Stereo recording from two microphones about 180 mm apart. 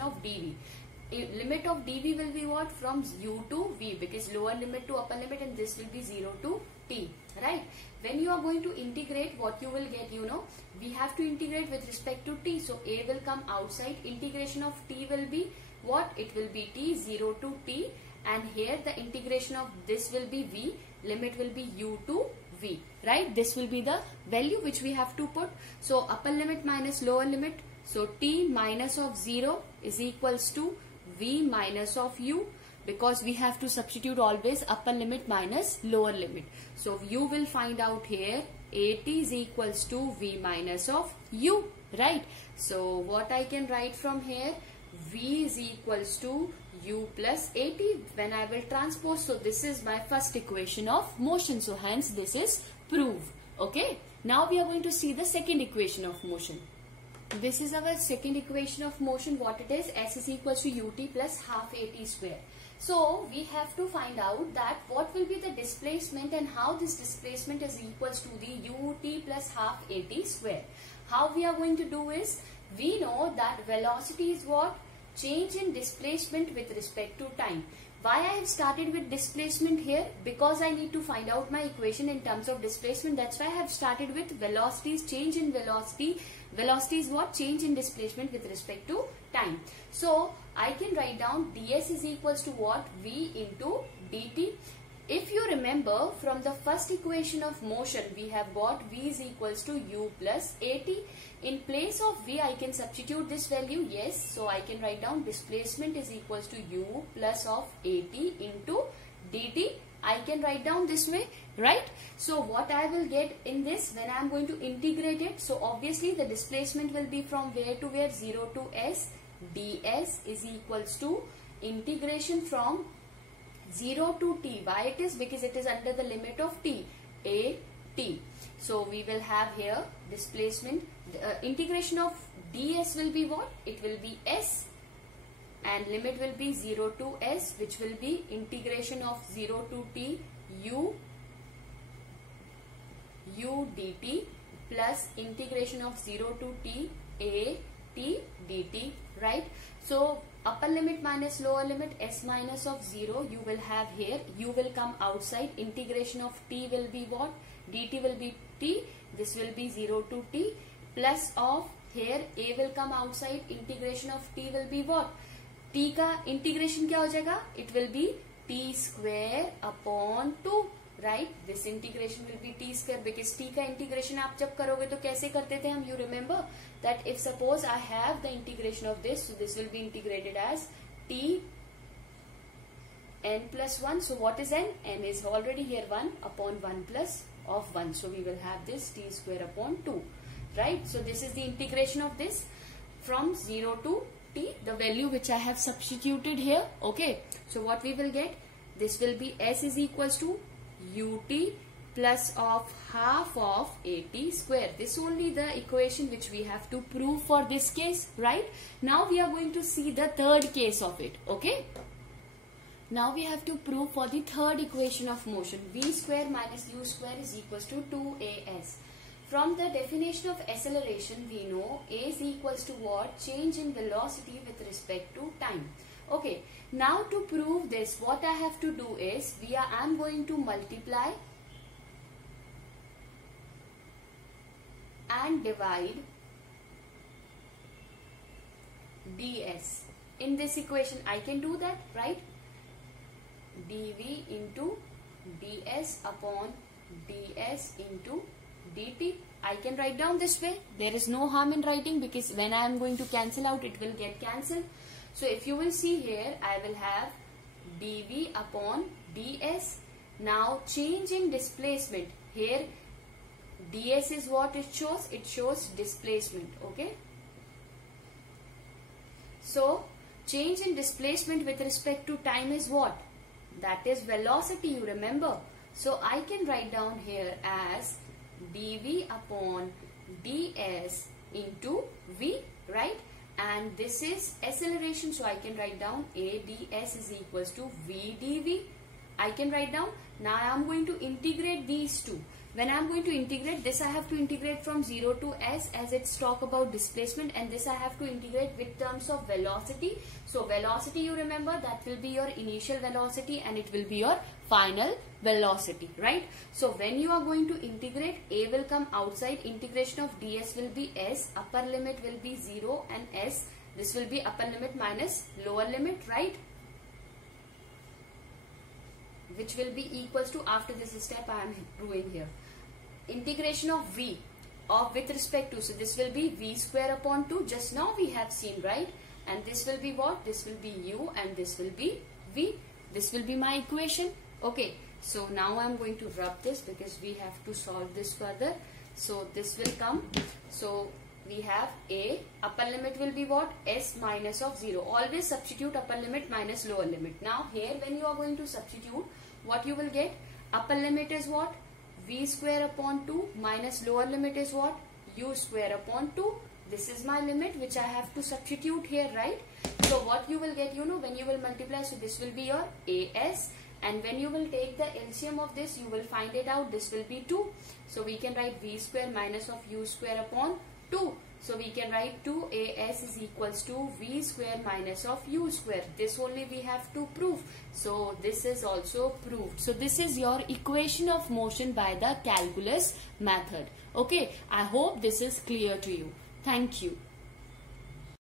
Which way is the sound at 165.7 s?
50° left (ahead or behind).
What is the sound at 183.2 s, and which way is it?
A woman's voice, 45° left (ahead or behind).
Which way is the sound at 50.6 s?
35° left (ahead or behind).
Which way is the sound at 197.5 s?
60° left (ahead or behind).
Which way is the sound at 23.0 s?
40° left (ahead or behind).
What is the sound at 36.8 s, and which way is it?
A woman's voice, 55° left (ahead or behind).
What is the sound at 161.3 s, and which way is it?
A woman's voice, 50° left (ahead or behind).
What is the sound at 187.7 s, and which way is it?
A woman's voice, 45° left (ahead or behind).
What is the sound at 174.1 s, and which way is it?
A woman's voice, 60° left (ahead or behind).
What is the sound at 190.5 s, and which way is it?
A woman's voice, 50° left (ahead or behind).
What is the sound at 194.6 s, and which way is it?
A woman's voice, 60° left (ahead or behind).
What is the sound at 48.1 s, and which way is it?
A woman's voice, 60° left (ahead or behind).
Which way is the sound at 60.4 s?
65° left (ahead or behind).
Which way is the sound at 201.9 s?
55° left (ahead or behind).